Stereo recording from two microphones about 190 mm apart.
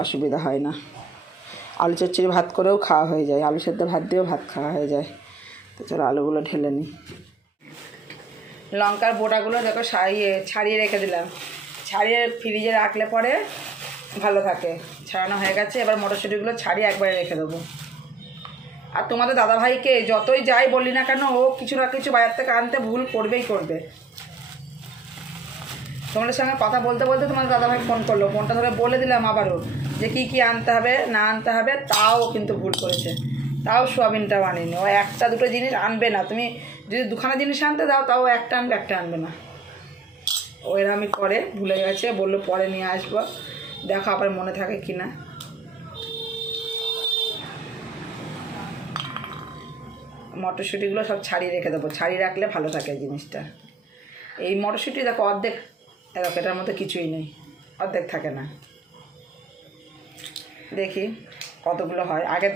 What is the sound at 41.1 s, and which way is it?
Speech, 20° right (ahead or behind).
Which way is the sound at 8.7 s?
10° left (ahead or behind).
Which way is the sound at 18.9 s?
15° left (ahead or behind).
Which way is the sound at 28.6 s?
15° left (ahead or behind).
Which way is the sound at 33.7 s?
15° left (ahead or behind).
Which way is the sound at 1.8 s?
15° left (ahead or behind).